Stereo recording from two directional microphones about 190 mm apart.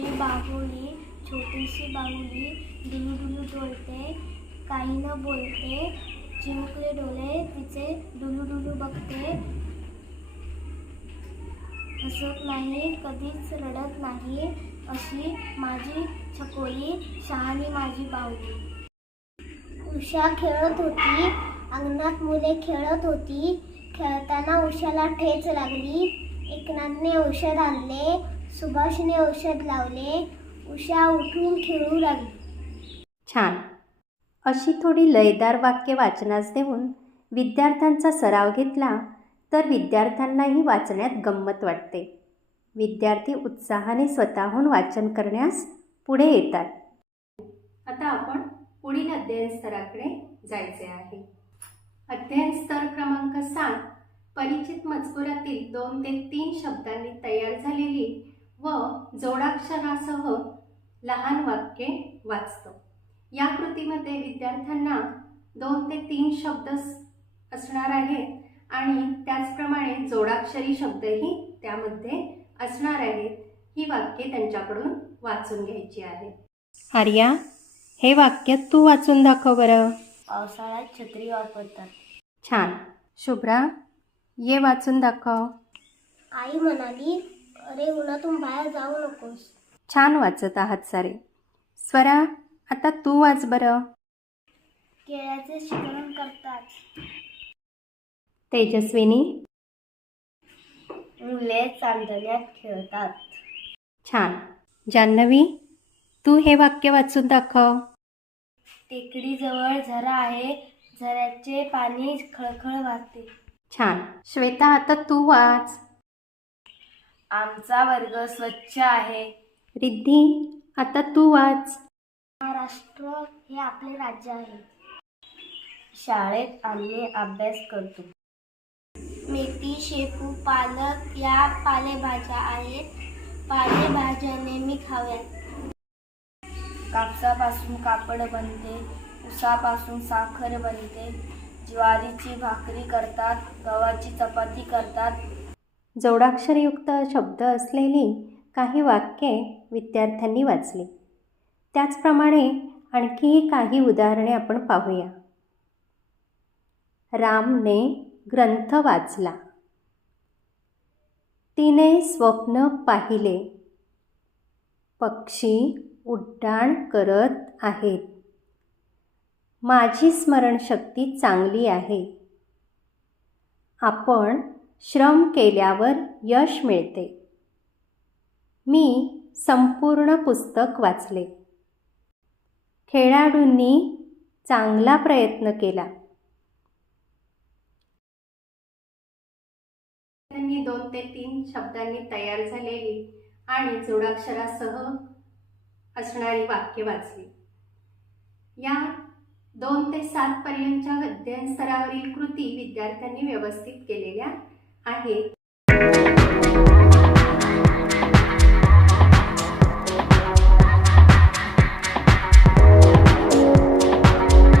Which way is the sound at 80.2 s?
15° right (ahead or behind).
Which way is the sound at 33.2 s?
10° left (ahead or behind).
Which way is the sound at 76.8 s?
35° left (ahead or behind).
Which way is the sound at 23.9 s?
30° right (ahead or behind).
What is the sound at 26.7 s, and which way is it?
A child's voice, 30° right (ahead or behind).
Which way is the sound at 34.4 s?
15° left (ahead or behind).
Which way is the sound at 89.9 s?
15° left (ahead or behind).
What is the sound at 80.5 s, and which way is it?
A woman's voice, 30° right (ahead or behind).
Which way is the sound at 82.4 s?
10° left (ahead or behind).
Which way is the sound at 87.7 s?
25° right (ahead or behind).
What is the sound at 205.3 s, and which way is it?
Music, centre (ahead or behind).